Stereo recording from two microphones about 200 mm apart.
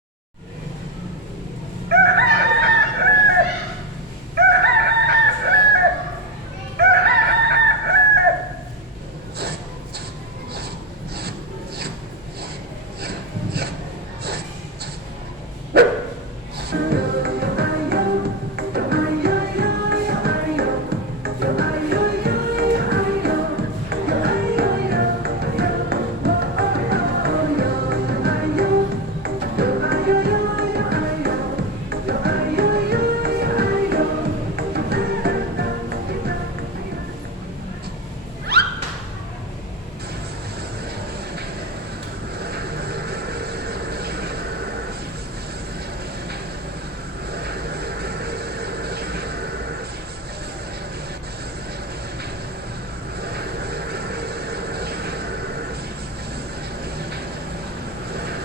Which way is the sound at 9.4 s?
50° right (ahead or behind).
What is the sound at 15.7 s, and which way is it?
Dog, 55° right (ahead or behind).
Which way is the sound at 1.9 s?
50° right (ahead or behind).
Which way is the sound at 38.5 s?
55° right (ahead or behind).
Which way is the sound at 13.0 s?
55° right (ahead or behind).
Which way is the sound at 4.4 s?
55° right (ahead or behind).